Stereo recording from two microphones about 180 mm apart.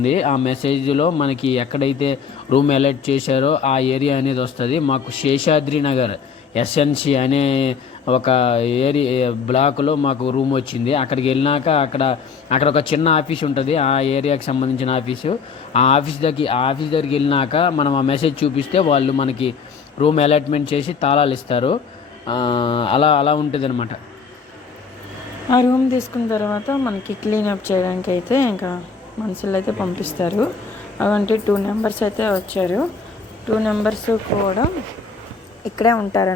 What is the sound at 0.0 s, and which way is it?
Speech, 35° left (ahead or behind).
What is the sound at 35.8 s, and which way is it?
Speech, 20° left (ahead or behind).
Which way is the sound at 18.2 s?
30° left (ahead or behind).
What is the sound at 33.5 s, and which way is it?
Speech, centre (ahead or behind).